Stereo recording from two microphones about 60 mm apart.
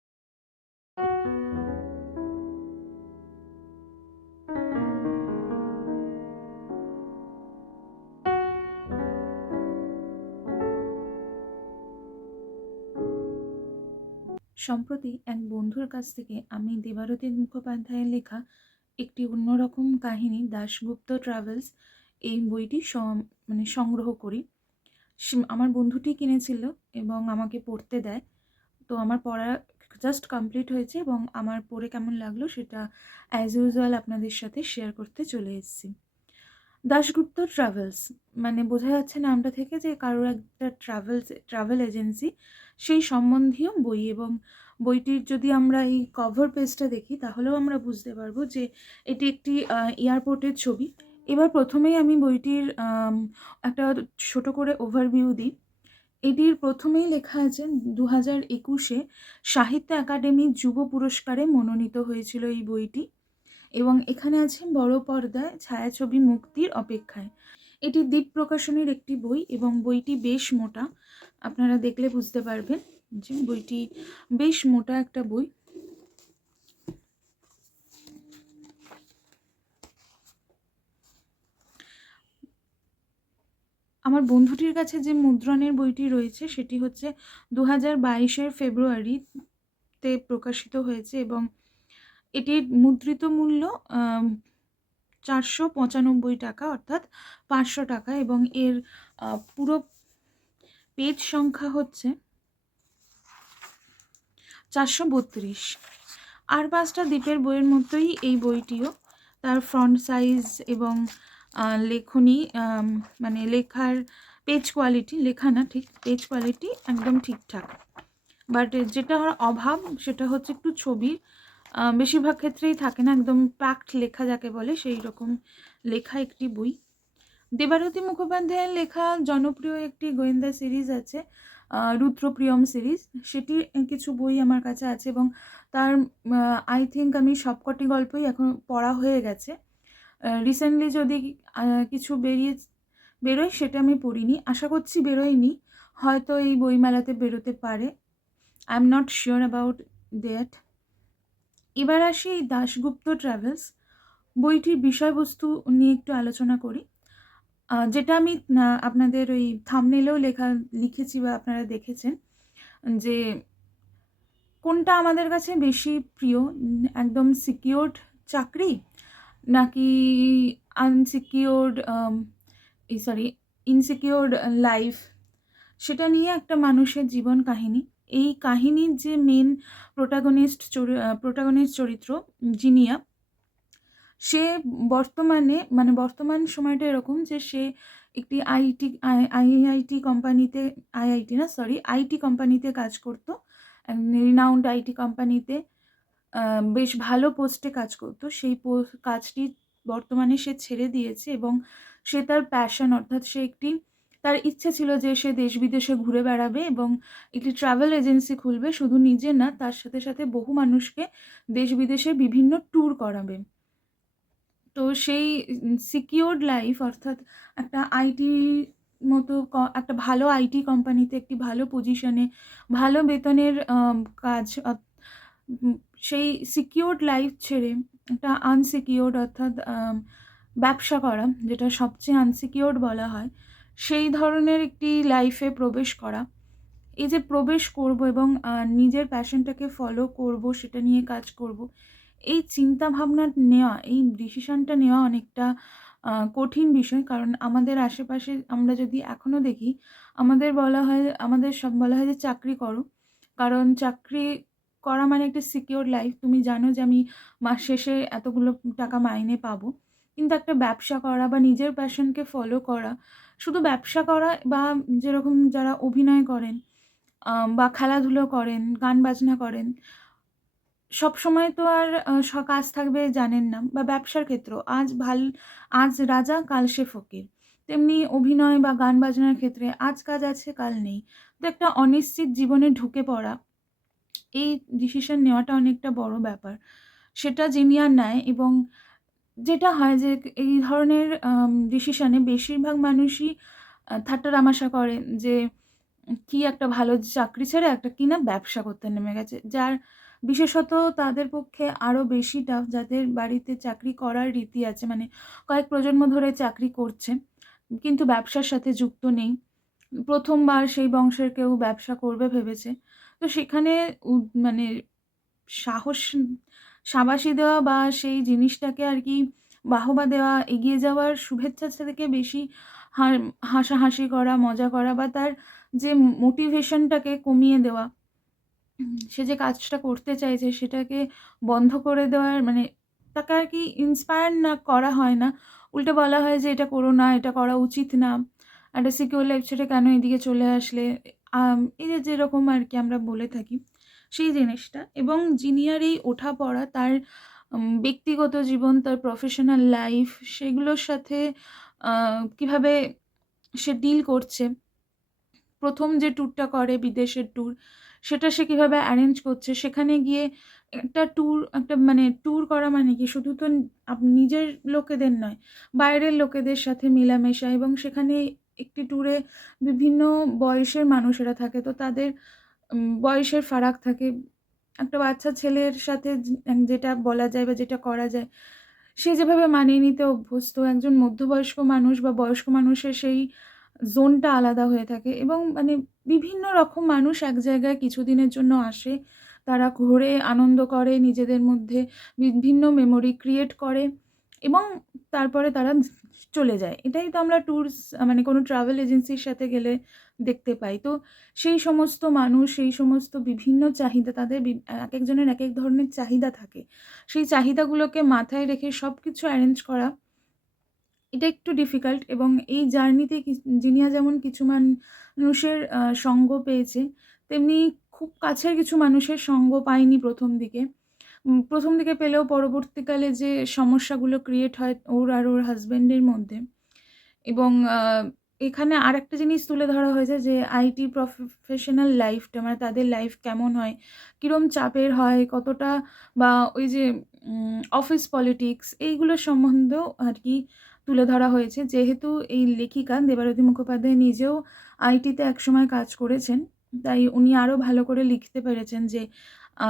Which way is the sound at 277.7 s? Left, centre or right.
Left.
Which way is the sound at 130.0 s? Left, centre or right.
Left.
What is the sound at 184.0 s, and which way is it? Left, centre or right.
A woman's voice, left.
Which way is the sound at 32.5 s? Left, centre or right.
Left.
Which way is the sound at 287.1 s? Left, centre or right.
Centre.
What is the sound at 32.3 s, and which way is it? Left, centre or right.
A woman's voice, left.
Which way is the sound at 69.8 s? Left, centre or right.
Centre.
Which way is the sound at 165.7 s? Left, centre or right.
Left.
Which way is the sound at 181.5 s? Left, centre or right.
Centre.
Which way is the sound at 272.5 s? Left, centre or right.
Left.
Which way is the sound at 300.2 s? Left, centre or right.
Left.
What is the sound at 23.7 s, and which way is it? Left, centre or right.
A woman's voice, left.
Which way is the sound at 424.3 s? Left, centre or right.
Left.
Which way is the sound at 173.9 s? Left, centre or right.
Left.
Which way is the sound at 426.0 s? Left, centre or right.
Centre.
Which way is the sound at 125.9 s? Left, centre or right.
Centre.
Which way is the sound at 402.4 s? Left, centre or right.
Left.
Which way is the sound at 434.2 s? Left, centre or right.
Left.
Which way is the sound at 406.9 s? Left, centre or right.
Left.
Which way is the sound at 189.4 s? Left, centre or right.
Left.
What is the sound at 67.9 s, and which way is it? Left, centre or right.
Speech, left.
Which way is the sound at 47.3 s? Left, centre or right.
Left.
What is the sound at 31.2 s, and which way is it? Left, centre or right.
Speech, centre.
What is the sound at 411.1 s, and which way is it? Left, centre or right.
Speech, left.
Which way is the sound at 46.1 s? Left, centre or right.
Left.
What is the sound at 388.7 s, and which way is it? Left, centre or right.
Speech, left.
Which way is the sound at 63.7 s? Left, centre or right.
Left.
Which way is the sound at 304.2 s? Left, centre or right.
Left.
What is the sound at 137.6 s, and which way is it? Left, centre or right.
Speech, left.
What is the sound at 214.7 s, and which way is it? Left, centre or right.
A woman's voice, left.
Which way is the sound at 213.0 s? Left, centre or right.
Left.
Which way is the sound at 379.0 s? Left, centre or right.
Left.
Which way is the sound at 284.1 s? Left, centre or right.
Left.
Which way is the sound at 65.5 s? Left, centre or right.
Left.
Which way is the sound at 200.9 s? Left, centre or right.
Left.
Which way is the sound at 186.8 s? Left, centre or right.
Left.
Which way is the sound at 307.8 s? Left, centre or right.
Left.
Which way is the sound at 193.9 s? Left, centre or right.
Left.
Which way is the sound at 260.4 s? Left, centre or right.
Left.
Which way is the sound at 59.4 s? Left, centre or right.
Centre.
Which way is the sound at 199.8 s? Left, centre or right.
Centre.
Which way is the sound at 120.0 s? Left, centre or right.
Right.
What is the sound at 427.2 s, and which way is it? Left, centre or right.
A woman's voice, centre.